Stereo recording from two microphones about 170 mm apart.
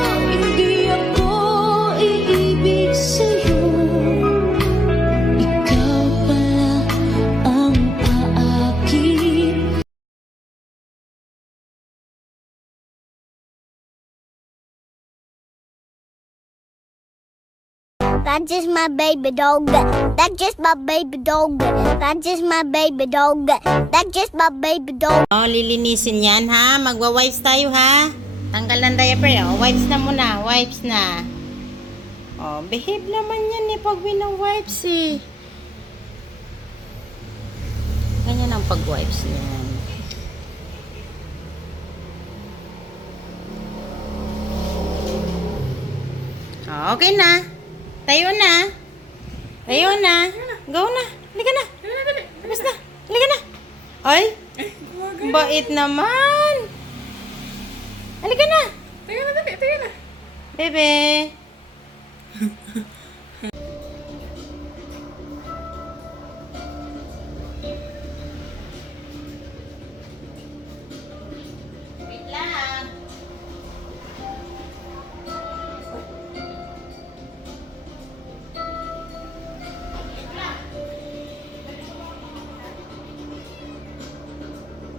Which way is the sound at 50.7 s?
5° right (ahead or behind).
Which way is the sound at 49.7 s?
10° right (ahead or behind).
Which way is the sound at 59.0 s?
75° right (ahead or behind).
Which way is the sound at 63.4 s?
90° right.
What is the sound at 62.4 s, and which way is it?
Speech, 90° right.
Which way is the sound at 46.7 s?
15° right (ahead or behind).